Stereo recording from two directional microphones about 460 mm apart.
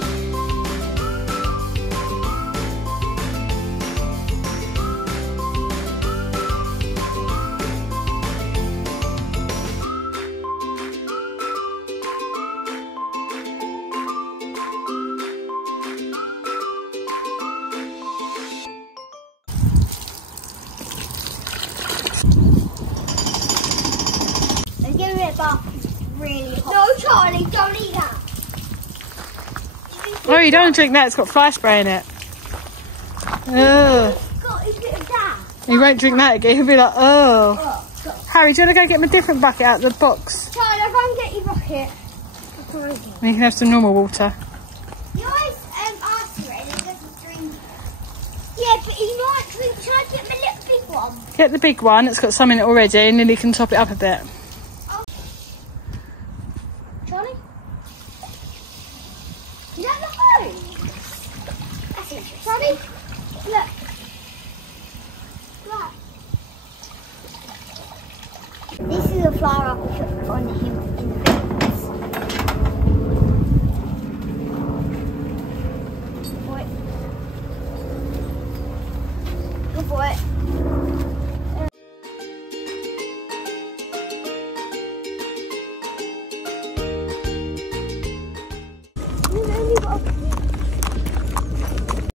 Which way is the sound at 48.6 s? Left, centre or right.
Centre.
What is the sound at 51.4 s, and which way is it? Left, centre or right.
Speech, centre.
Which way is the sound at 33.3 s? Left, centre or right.
Centre.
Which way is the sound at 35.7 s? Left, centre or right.
Centre.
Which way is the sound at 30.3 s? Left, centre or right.
Centre.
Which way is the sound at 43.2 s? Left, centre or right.
Centre.